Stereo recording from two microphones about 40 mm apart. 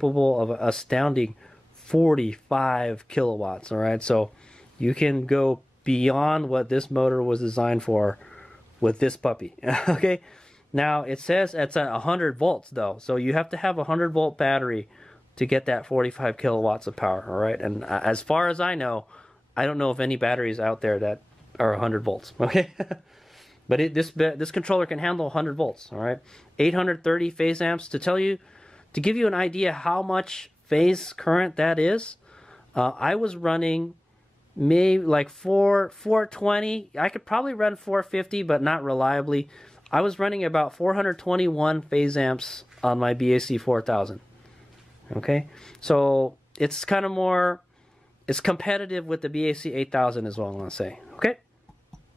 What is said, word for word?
capable of an astounding forty-five kilowatts. All right, so you can go beyond what this motor was designed for with this puppy. Okay, now it says it's at one hundred volts though, so you have to have a one hundred volt battery to get that forty-five kilowatts of power. All right, and as far as I know, I don't know of any batteries out there that are one hundred volts. Okay, but it, this this controller can handle one hundred volts. All right, eight hundred thirty phase amps. To tell you, to give you an idea how much phase current that is, uh, I was running maybe like four four twenty. I could probably run four fifty, but not reliably. I was running about four hundred twenty-one phase amps on my B A C four thousand. Okay, so it's kind of more, it's competitive with the B A C eight thousand as well, I want to say. Okay,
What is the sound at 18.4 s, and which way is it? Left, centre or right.
Speech, left.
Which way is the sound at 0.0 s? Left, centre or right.
Centre.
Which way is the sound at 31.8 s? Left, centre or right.
Left.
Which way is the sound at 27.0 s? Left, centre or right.
Centre.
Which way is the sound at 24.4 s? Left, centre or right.
Centre.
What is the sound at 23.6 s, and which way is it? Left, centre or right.
Speech, centre.